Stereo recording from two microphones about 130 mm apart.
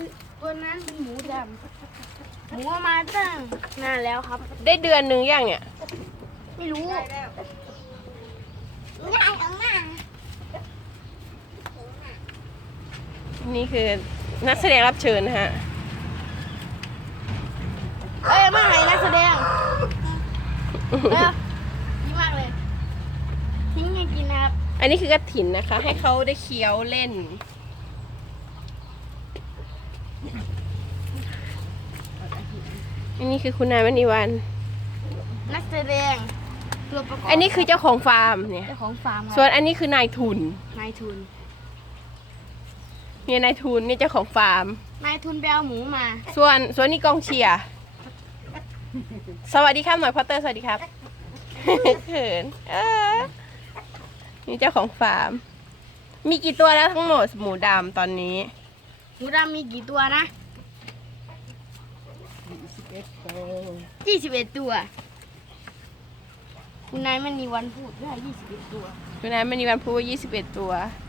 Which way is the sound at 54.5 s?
15° left (ahead or behind).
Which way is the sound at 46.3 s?
15° left (ahead or behind).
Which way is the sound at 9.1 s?
35° left (ahead or behind).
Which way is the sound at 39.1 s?
20° right (ahead or behind).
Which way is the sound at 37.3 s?
Centre (ahead or behind).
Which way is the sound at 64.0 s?
15° right (ahead or behind).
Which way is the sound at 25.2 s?
25° left (ahead or behind).